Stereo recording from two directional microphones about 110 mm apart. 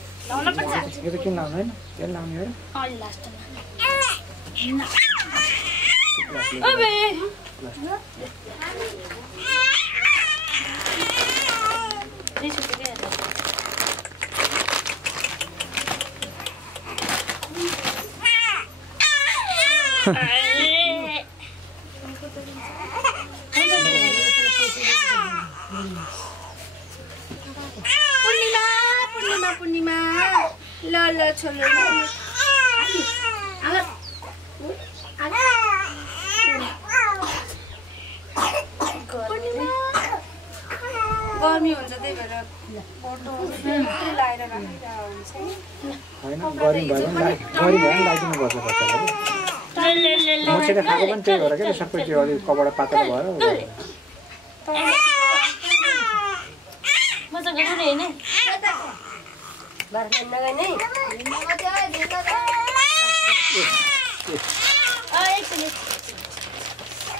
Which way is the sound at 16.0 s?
5° left (ahead or behind).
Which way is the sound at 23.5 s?
15° left (ahead or behind).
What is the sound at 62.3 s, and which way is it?
Baby cry, centre (ahead or behind).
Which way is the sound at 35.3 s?
15° left (ahead or behind).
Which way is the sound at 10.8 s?
30° right (ahead or behind).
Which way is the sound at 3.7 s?
15° left (ahead or behind).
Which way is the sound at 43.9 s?
5° right (ahead or behind).